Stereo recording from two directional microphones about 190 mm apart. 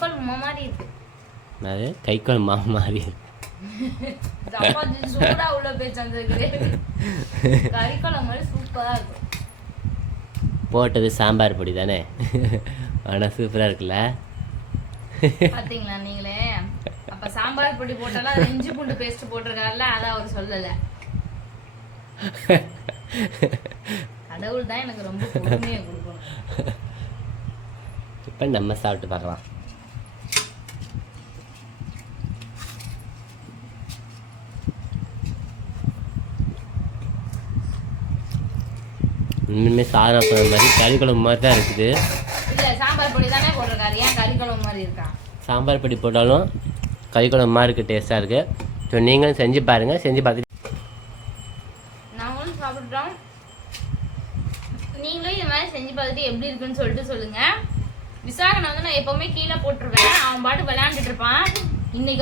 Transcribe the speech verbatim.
கால் மாமாரி இருக்கு. அது கை கால் மாமாரி. ஜப்பான் சூடா உள்ள பேச்சந்திருக்குது. கறி கால் மாதிரி சூப்பரா இருக்கு. போட்டது சாம்பார் பொடி தானே. ஆனா சூப்பரா இருக்குல்ல. பாத்தீங்களா நீங்களே? அப்ப சாம்பார் பொடி போட்டால இஞ்சி பூண்டு பேஸ்ட் போட்டுருக்காருல, அத அவர் சொல்லல. கடவுள் தான் எனக்கு ரொம்ப பொறுமையை கொடுக்கணும். இப்போ நம்ம சாப்பிட்டு பார்க்கலாம். இன்னுமே சாதம் போடுற மாதிரி கறி குழம்பு மாதிரி தான் இருக்குது. இல்லை சாம்பார் பொடி தானே போட்டிருக்காரு, ஏன் கறி குழம்பு மாதிரி இருக்கா? சாம்பார் பொடி போட்டாலும் கறி குழம்பு மாதிரி இருக்குது, டேஸ்ட்டாக இருக்குது. ஸோ நீங்களும் செஞ்சு பாருங்கள். செஞ்சு பார்த்துட்டு நாங்களும் சாப்பிட்றோம். நீங்களும் இது மாதிரி செஞ்சு பார்த்துட்டு எப்படி இருக்குன்னு சொல்லிட்டு சொல்லுங்கள். விசாகனை வந்து நான் எப்போவுமே கீழே போட்டுருவேன், அவன் பாட்டு விளையாண்டுட்டு இருப்பான். இன்னைக்கு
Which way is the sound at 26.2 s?
30° right (ahead or behind).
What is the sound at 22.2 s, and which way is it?
Speech, 45° right (ahead or behind).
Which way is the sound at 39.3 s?
45° right (ahead or behind).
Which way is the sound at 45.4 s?
35° right (ahead or behind).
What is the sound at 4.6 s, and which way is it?
Speech, 40° right (ahead or behind).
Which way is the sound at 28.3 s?
35° right (ahead or behind).